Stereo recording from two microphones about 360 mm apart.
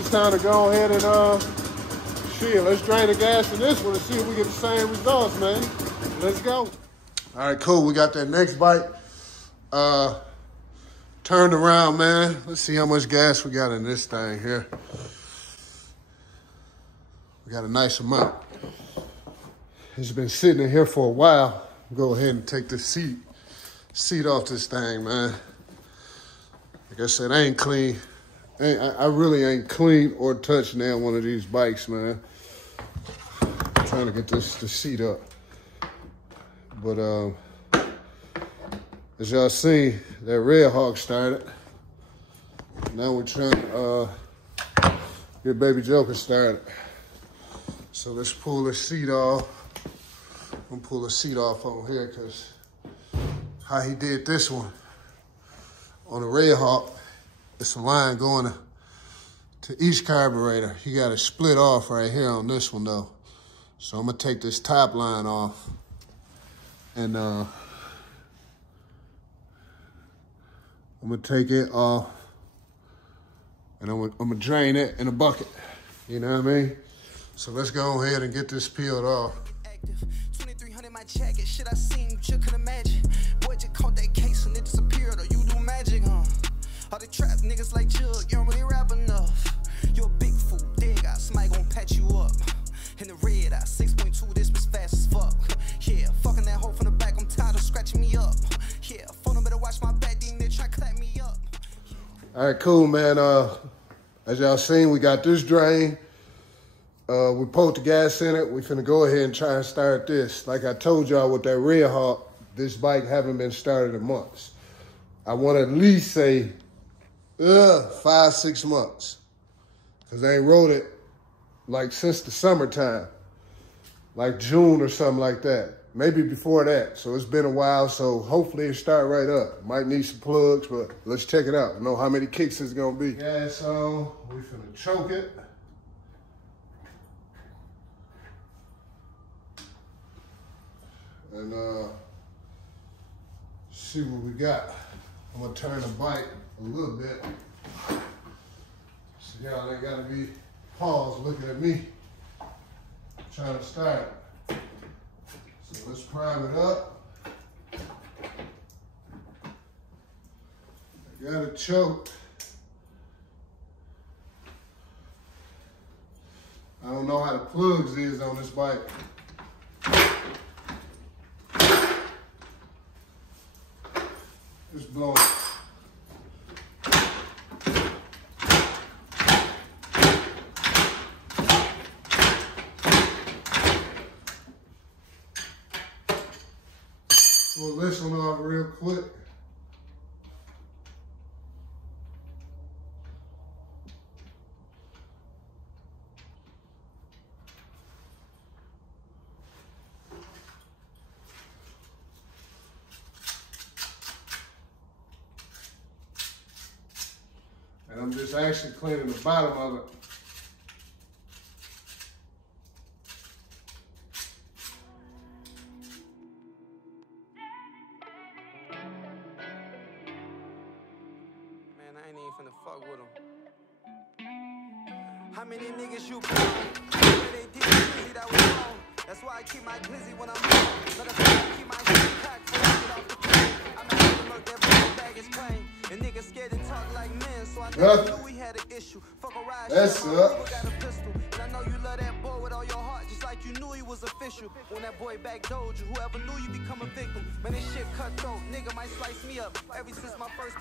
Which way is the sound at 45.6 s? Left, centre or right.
Centre.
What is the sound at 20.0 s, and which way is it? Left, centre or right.
A man's voice, centre.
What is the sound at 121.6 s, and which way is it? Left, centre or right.
A man's voice, centre.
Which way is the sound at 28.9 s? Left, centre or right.
Centre.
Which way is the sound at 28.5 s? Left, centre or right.
Centre.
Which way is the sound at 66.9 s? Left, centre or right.
Centre.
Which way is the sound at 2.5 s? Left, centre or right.
Centre.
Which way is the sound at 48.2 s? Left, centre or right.
Centre.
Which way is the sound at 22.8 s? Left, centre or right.
Centre.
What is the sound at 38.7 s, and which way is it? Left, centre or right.
Speech, centre.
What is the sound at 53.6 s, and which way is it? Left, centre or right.
Speech, centre.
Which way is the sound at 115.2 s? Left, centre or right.
Centre.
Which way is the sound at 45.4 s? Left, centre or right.
Centre.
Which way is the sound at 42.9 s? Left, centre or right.
Centre.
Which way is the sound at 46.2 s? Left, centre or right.
Right.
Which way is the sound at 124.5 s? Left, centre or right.
Centre.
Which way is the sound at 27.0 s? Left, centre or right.
Centre.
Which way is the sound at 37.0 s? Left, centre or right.
Centre.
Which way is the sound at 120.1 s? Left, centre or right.
Right.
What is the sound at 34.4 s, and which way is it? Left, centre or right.
Speech, centre.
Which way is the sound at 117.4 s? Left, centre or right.
Centre.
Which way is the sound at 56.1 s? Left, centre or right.
Centre.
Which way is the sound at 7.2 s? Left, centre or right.
Centre.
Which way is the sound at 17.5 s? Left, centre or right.
Centre.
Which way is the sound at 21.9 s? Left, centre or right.
Centre.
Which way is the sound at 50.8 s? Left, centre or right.
Centre.